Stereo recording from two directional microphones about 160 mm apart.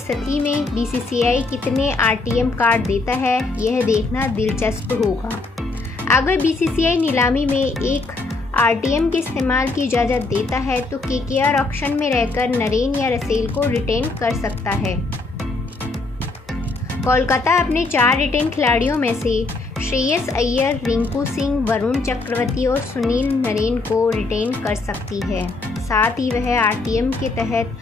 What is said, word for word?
सदी में B C सी आई कितने आर टी एम कार्ड देता है, यह देखना दिलचस्प होगा। अगर बी सी सी आई नीलामी में एक आर टी एम के इस्तेमाल की इजाज़त देता है तो के के आर ऑक्शन में रहकर नरेन या रसेल को रिटेन कर सकता है। कोलकाता अपने चार रिटेन खिलाड़ियों में से श्रेयस अय्यर, रिंकू सिंह, वरुण चक्रवर्ती और सुनील नरेन को रिटेन कर सकती है। साथ ही वह आर टी एम के तहत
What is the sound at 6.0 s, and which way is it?
A woman's voice, 15° left (ahead or behind).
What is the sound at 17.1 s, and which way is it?
A child's voice, 15° left (ahead or behind).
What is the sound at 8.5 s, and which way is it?
A woman's voice, 15° left (ahead or behind).